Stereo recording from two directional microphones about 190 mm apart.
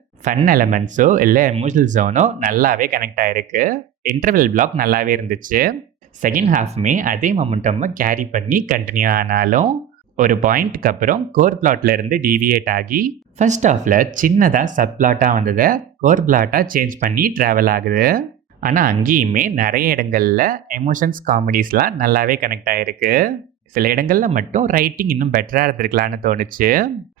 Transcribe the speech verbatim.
Fun எலமெண்ட்ஸோ இல்லை emotional ஜோனோ நல்லாவே connect ஆகிருக்கு. இன்டர்வெல் பிளாக் நல்லாவே இருந்துச்சு. செகண்ட் ஹாஃப்மே அதே மொமெண்டம் கேரி பண்ணி கண்டினியூ ஆனாலும் ஒரு பாயிண்ட்டுக்கு அப்புறம் கோர் பிளாட்ல இருந்து டீவியேட் ஆகி ஃபர்ஸ்ட் ஹாஃப்ல சின்னதாக சப் பிளாட்டாக வந்ததை கோர் பிளாட்டாக சேஞ்ச் பண்ணி ட்ராவல் ஆகுது. ஆனால் அங்கேயுமே நிறைய இடங்களில் எமோஷன்ஸ் காமெடிஸ்லாம் நல்லாவே கனெக்ட் ஆகிருக்கு. சில இடங்களில் மட்டும் ரைட்டிங் இன்னும் பெட்டராக இருந்திருக்கலான்னு தோணுச்சு.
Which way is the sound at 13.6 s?
40° right (ahead or behind).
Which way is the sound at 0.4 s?
50° right (ahead or behind).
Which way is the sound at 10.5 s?
50° right (ahead or behind).